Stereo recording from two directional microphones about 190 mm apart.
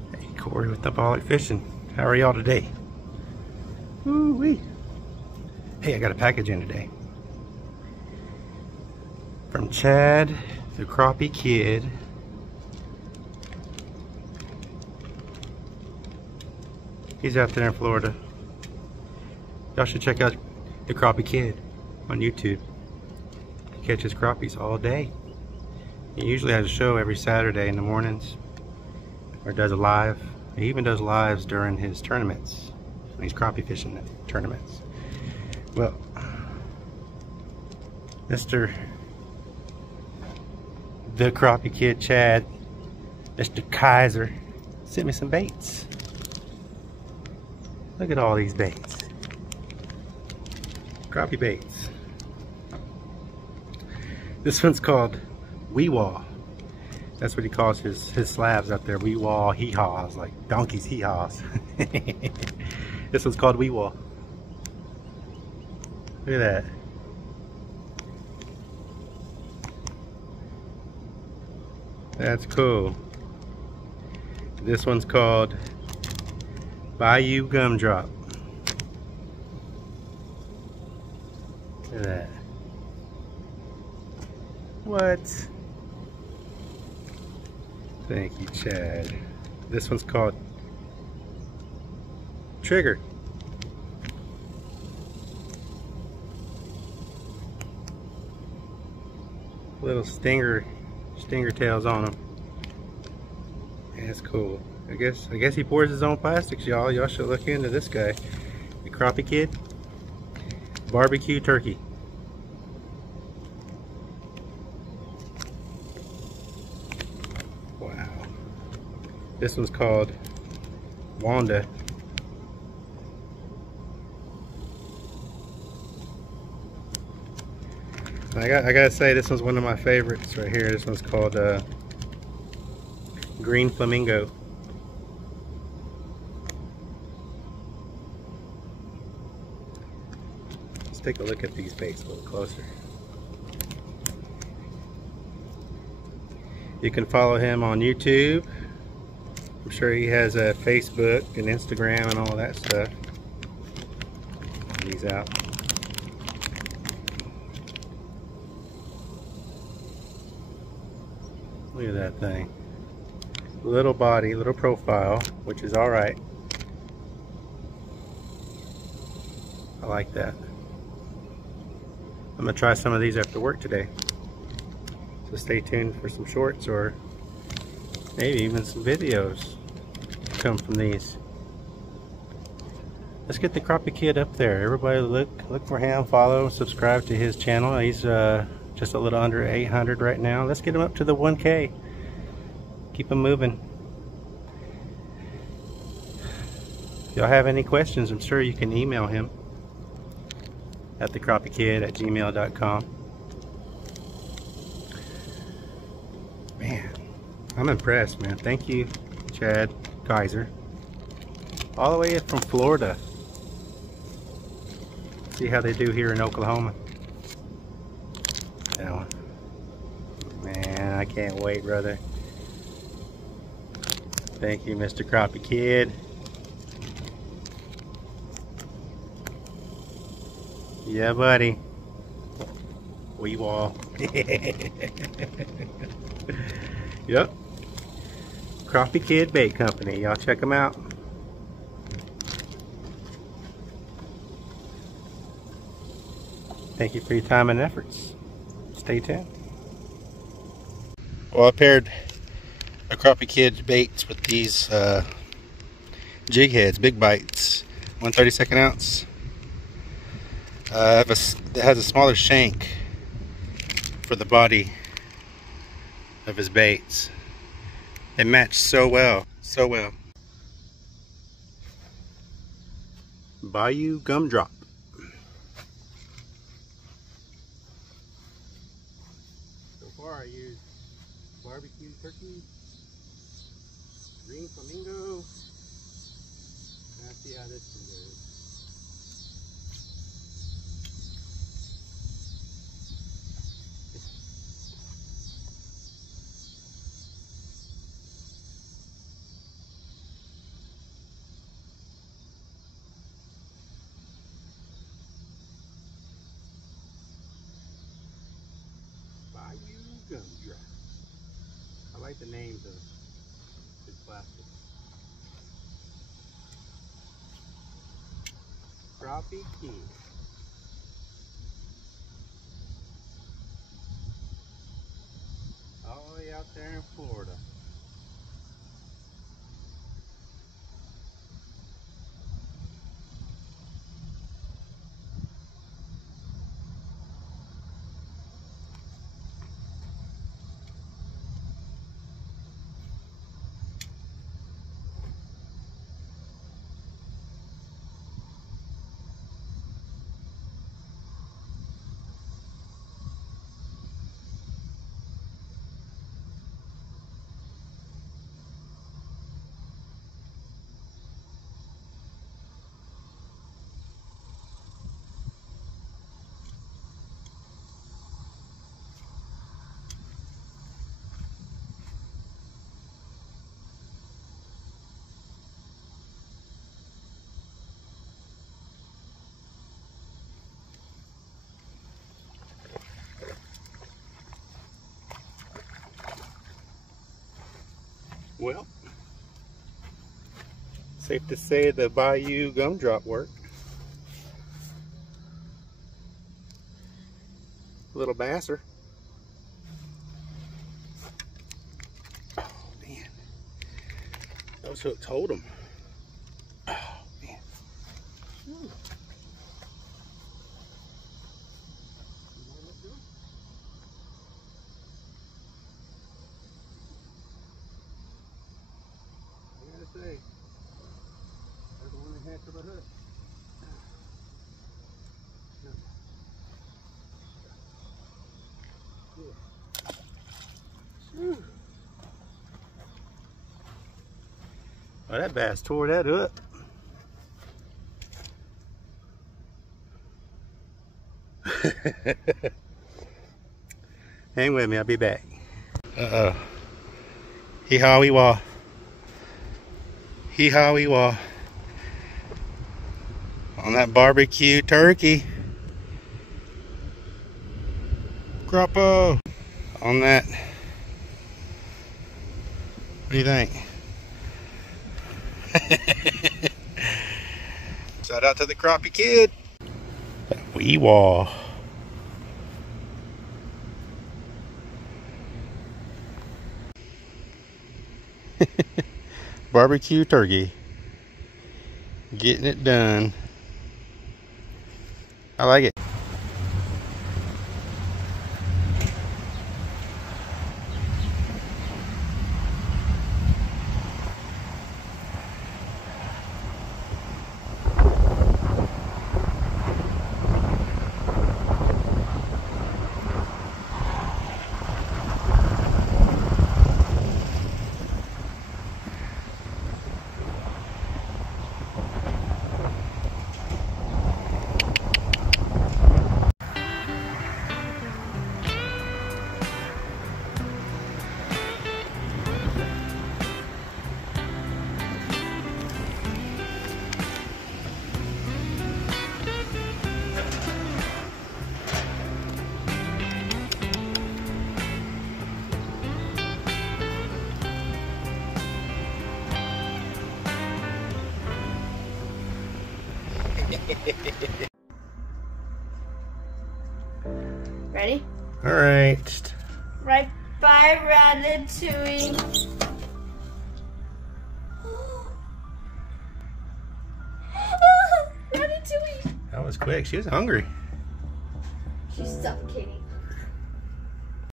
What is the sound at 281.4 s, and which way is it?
Cricket, 15° left (ahead or behind).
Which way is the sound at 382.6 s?
10° left (ahead or behind).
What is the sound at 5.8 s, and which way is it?
A man's voice, 5° right (ahead or behind).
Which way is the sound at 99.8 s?
5° right (ahead or behind).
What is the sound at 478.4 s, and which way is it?
Speech, 5° right (ahead or behind).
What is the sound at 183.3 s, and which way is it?
Speech, 5° right (ahead or behind).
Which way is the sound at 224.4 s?
Centre (ahead or behind).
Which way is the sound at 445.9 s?
5° right (ahead or behind).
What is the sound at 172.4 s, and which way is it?
Speech, 10° right (ahead or behind).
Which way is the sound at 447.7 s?
5° right (ahead or behind).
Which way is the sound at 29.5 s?
10° right (ahead or behind).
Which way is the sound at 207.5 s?
10° right (ahead or behind).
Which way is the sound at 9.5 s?
10° right (ahead or behind).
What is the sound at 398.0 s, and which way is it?
Speech, centre (ahead or behind).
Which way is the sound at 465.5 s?
10° right (ahead or behind).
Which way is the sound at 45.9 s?
15° left (ahead or behind).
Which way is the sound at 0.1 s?
5° right (ahead or behind).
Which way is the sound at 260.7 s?
15° right (ahead or behind).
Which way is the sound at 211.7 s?
5° right (ahead or behind).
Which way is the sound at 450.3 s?
5° right (ahead or behind).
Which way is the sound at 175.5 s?
10° right (ahead or behind).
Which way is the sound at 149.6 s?
5° right (ahead or behind).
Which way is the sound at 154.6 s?
10° right (ahead or behind).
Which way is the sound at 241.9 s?
25° right (ahead or behind).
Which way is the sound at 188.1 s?
10° right (ahead or behind).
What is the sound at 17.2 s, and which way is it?
Speech, 5° right (ahead or behind).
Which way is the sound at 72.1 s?
5° right (ahead or behind).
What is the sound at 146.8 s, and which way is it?
Speech, 10° right (ahead or behind).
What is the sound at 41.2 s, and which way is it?
Speech, 5° right (ahead or behind).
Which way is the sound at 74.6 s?
10° right (ahead or behind).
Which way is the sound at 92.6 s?
5° right (ahead or behind).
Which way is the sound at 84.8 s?
5° right (ahead or behind).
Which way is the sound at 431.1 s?
15° right (ahead or behind).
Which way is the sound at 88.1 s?
5° right (ahead or behind).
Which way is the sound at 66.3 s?
10° right (ahead or behind).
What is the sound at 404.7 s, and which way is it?
Speech, 5° left (ahead or behind).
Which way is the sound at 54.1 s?
10° right (ahead or behind).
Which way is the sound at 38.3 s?
10° right (ahead or behind).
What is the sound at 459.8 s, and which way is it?
Speech, 5° right (ahead or behind).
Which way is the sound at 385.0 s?
10° left (ahead or behind).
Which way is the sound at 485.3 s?
10° right (ahead or behind).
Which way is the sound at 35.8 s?
15° right (ahead or behind).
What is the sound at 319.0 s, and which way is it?
Speech, centre (ahead or behind).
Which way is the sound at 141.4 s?
10° right (ahead or behind).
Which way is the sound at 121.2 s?
5° right (ahead or behind).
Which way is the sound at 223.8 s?
20° right (ahead or behind).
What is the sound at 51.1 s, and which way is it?
Speech, 10° right (ahead or behind).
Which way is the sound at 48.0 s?
Centre (ahead or behind).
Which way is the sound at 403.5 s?
5° right (ahead or behind).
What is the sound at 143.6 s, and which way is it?
Typing, 10° right (ahead or behind).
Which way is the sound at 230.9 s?
5° left (ahead or behind).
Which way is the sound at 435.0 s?
Centre (ahead or behind).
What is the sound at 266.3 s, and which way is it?
Speech, 5° right (ahead or behind).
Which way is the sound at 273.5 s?
5° left (ahead or behind).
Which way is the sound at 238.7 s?
10° right (ahead or behind).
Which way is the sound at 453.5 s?
5° right (ahead or behind).